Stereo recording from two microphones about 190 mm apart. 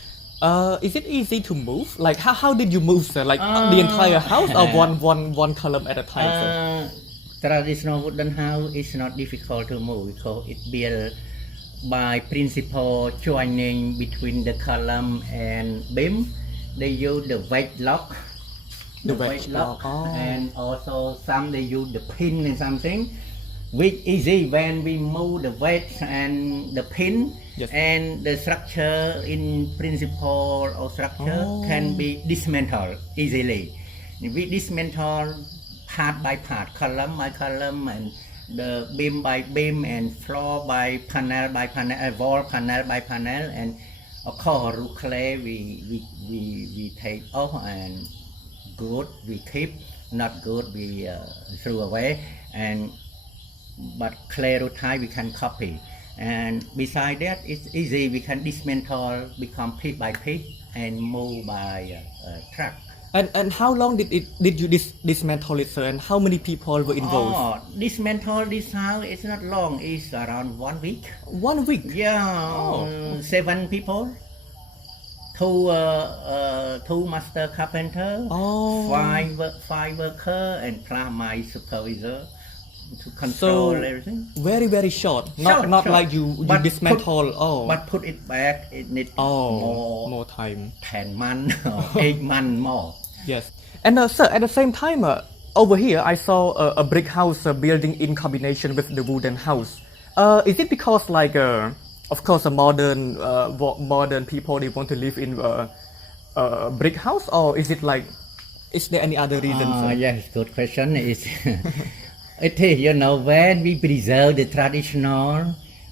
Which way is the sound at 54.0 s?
45° right (ahead or behind).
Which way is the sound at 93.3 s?
40° left (ahead or behind).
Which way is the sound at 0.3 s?
30° left (ahead or behind).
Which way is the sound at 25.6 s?
55° right (ahead or behind).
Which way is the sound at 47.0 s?
50° right (ahead or behind).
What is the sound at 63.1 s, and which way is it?
Speech, 35° left (ahead or behind).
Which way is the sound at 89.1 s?
35° left (ahead or behind).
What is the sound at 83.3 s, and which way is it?
Speech, 35° left (ahead or behind).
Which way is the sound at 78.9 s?
45° right (ahead or behind).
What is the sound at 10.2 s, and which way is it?
Speech, 45° right (ahead or behind).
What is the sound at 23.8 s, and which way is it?
Speech, 40° right (ahead or behind).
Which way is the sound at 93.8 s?
20° left (ahead or behind).